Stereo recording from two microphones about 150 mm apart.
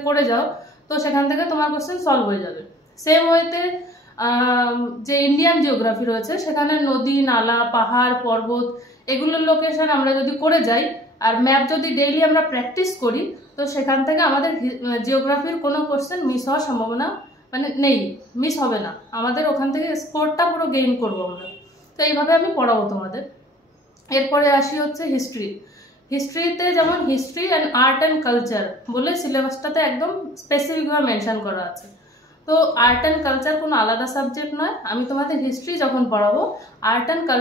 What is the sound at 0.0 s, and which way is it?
A woman's voice, 20° left (ahead or behind).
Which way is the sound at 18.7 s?
20° left (ahead or behind).